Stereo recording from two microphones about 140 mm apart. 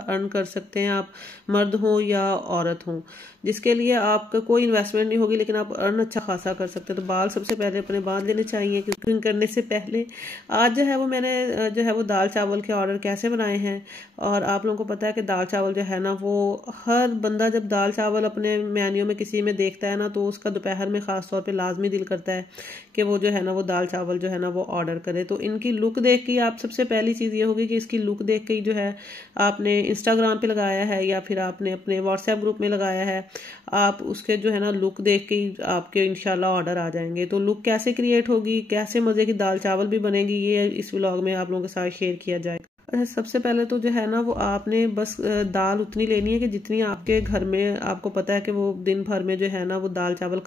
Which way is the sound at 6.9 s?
90° right.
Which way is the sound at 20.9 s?
90° right.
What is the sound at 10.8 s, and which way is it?
Speech, 90° right.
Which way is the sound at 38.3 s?
90° right.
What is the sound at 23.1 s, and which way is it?
Speech, 90° right.